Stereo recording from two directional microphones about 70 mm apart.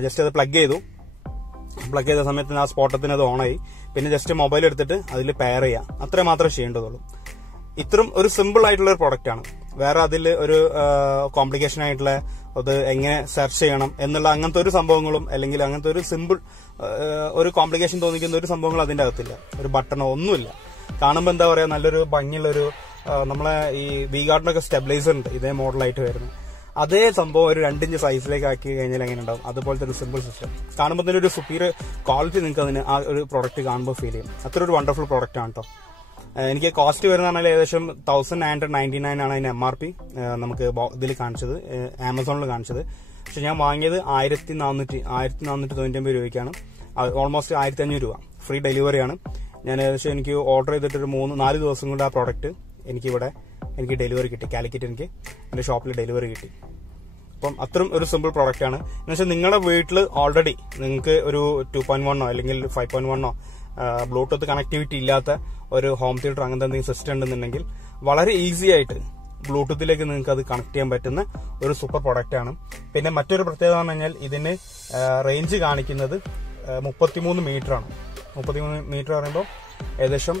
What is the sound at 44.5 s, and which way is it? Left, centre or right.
Speech, left.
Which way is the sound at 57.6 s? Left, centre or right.
Left.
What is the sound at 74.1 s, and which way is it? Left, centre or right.
Speech, left.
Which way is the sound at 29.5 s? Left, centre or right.
Left.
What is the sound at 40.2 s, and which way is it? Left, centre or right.
A man's voice, left.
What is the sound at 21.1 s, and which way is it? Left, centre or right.
Speech, left.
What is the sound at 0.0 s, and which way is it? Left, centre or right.
Speech, left.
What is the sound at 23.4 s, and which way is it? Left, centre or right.
A man's voice, left.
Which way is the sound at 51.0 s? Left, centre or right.
Left.